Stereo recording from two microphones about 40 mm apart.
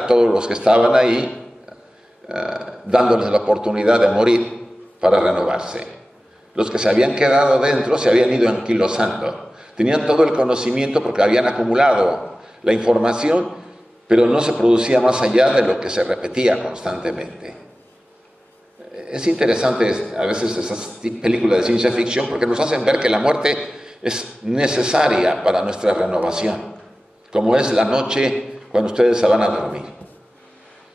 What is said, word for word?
todos los que estaban ahí, uh, dándoles la oportunidad de morir para renovarse. Los que se habían quedado dentro se habían ido anquilosando. Tenían todo el conocimiento porque habían acumulado la información, pero no se producía más allá de lo que se repetía constantemente. Es interesante a veces esas películas de ciencia ficción porque nos hacen ver que la muerte es necesaria para nuestra renovación, como es la noche cuando ustedes se van a dormir.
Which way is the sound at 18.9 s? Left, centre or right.
Right.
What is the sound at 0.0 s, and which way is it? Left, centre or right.
A man's voice, centre.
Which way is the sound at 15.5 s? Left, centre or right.
Centre.